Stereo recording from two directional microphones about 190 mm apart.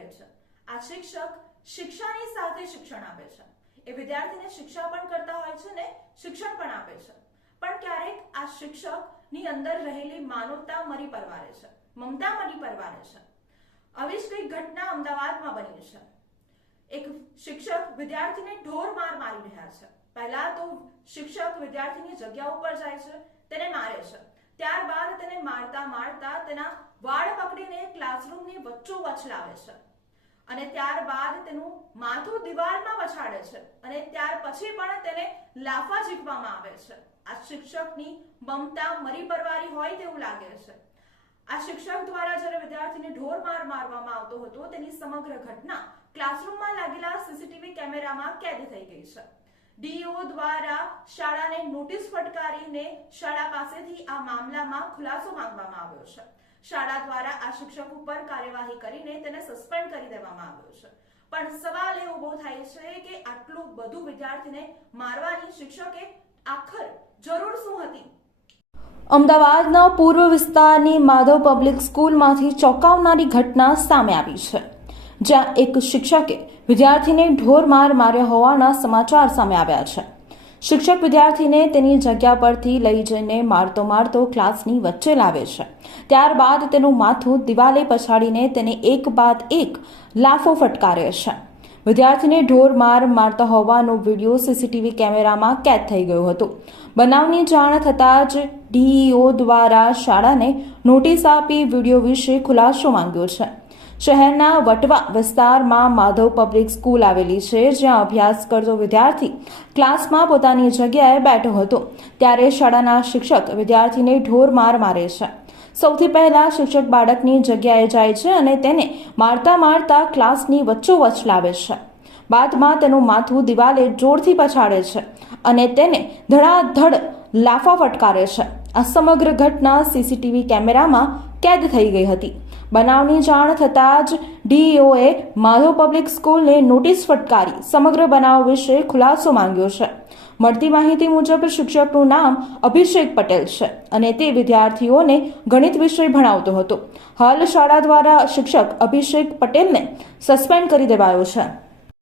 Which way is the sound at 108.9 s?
25° left (ahead or behind).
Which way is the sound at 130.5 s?
25° left (ahead or behind).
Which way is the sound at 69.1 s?
20° left (ahead or behind).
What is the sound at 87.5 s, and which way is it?
A woman's voice, 25° left (ahead or behind).